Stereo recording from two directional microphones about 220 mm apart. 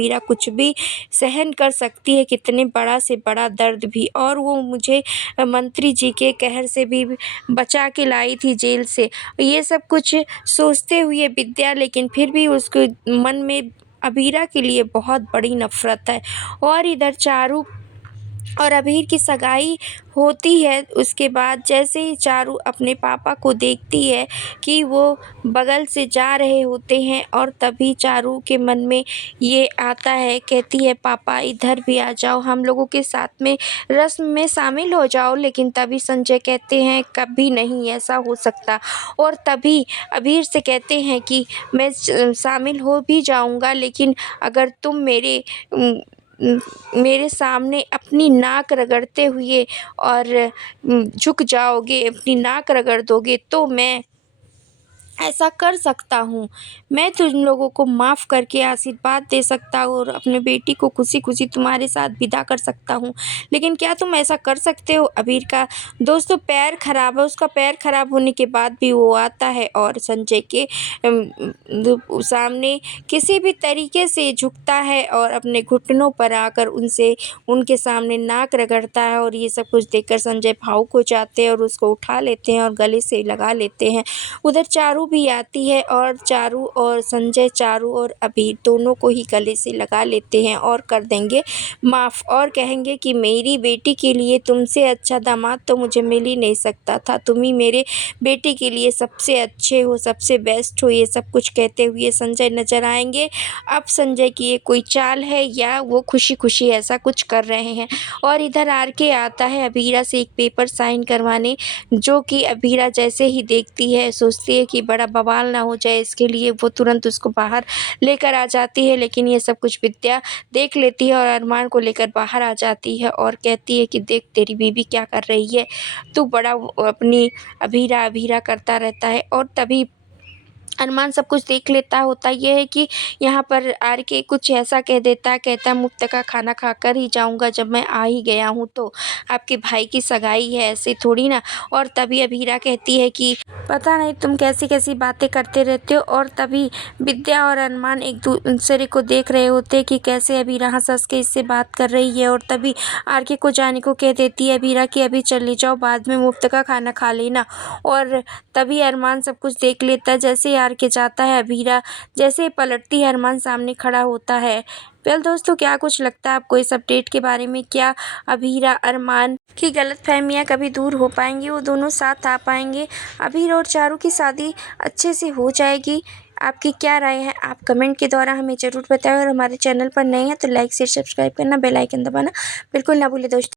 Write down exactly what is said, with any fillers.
मीरा कुछ भी सहन कर सकती है, कितने बड़ा से बड़ा दर्द भी, और वो मुझे मंत्री जी के कहर से भी बचा के लाई थी जेल से। ये सब कुछ सोचते हुए विद्या लेकिन फिर भी उसके मन में अबीरा के लिए बहुत बड़ी नफ़रत है। और इधर चारू और अबीर की सगाई होती है। उसके बाद जैसे ही चारू अपने पापा को देखती है कि वो बगल से जा रहे होते हैं और तभी चारू के मन में ये आता है, कहती है पापा इधर भी आ जाओ, हम लोगों के साथ में रस्म में शामिल हो जाओ। लेकिन तभी संजय कहते हैं कभी नहीं ऐसा हो सकता, और तभी अबीर से कहते हैं कि मैं शामिल हो भी जाऊंगा, लेकिन अगर तुम मेरे मेरे सामने अपनी नाक रगड़ते हुए और झुक जाओगे, अपनी नाक रगड़ दोगे तो मैं ऐसा कर सकता हूँ। मैं तुम लोगों को माफ़ करके आशीर्वाद दे सकता हूँ और अपने बेटी को खुशी खुशी तुम्हारे साथ विदा कर सकता हूँ, लेकिन क्या तुम ऐसा कर सकते हो? अबीर का दोस्तों पैर ख़राब है, उसका पैर ख़राब होने के बाद भी वो आता है और संजय के सामने किसी भी तरीके से झुकता है और अपने घुटनों पर आकर उनसे उनके सामने नाक रगड़ता है। और ये सब कुछ देखकर संजय भावुक हो जाते हैं और उसको उठा लेते हैं और गले से लगा लेते हैं। उधर चारू भी आती है और चारू और संजय, चारू और अबीर दोनों को ही गले से लगा लेते हैं और कर देंगे माफ़, और कहेंगे कि मेरी बेटी के लिए तुमसे अच्छा दामाद तो मुझे मिल ही नहीं सकता था, तुम ही मेरे बेटी के लिए सबसे अच्छे हो, सबसे बेस्ट हो। ये सब कुछ कहते हुए संजय नज़र आएंगे। अब संजय की ये कोई चाल है या वो खुशी खुशी ऐसा कुछ कर रहे हैं। और इधर आर के आता है अबीरा से एक पेपर साइन करवाने, जो कि अबीरा जैसे ही देखती है सोचती है कि बड़ा बवाल ना हो जाए, इसके लिए वो तुरंत उसको बाहर लेकर आ जाती है। लेकिन ये सब कुछ विद्या देख लेती है और अरमान को लेकर बाहर आ जाती है और कहती है कि देख तेरी बीवी क्या कर रही है, तू बड़ा अपनी अबीरा अबीरा करता रहता है। और तभी अरमान सब कुछ देख लेता होता ये है कि यहाँ पर आर के कुछ ऐसा कह देता है, कहता मुफ्त का खाना खाकर ही जाऊँगा जब मैं आ ही गया हूँ तो, आपके भाई की सगाई है ऐसे थोड़ी ना। और तभी अबीरा कहती है कि पता नहीं तुम कैसी कैसी बातें करते रहते हो। और तभी विद्या और अरमान एक दूसरे को देख रहे होते हैं कि कैसे अबीरा हंस हंस के इससे बात कर रही है। और तभी आर के को जाने को कह देती है अबीरा कि अभी चली जाओ, बाद में मुफ्त का खाना खा लेना। और तभी अरमान सब कुछ देख लेता है। जैसे आर के जाता है अबीरा जैसे पलटती है, अरमान सामने खड़ा होता है। वेल दोस्तों, क्या कुछ लगता है आपको इस अपडेट के बारे में? क्या अबीरा अरमान की गलतफहमियां कभी दूर हो पाएंगी, वो दोनों साथ आ पाएंगे, अबीर और चारू की शादी अच्छे से हो जाएगी? आपकी क्या राय है आप कमेंट के द्वारा हमें ज़रूर बताएं। और हमारे चैनल पर नए हैं तो लाइक शेयर सब्सक्राइब करना, बेल आइकन दबाना बिल्कुल ना भूलें दोस्तों।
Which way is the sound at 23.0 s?
30° right (ahead or behind).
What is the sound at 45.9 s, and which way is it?
Speech, 15° right (ahead or behind).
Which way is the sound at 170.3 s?
15° right (ahead or behind).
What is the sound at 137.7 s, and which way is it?
A woman's voice, 20° right (ahead or behind).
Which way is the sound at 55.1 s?
25° right (ahead or behind).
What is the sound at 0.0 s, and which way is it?
A woman's voice, 30° right (ahead or behind).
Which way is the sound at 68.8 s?
30° right (ahead or behind).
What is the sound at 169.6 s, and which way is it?
Speech, centre (ahead or behind).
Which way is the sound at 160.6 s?
25° right (ahead or behind).